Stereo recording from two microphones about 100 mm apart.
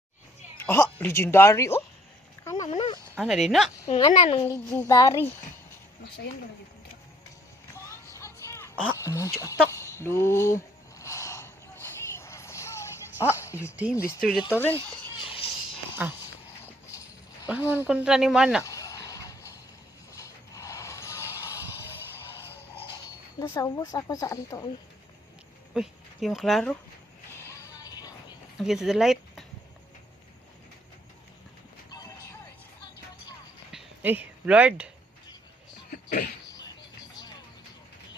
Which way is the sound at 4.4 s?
15° left (ahead or behind).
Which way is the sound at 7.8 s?
30° left (ahead or behind).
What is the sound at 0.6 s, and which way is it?
Speech, 25° left (ahead or behind).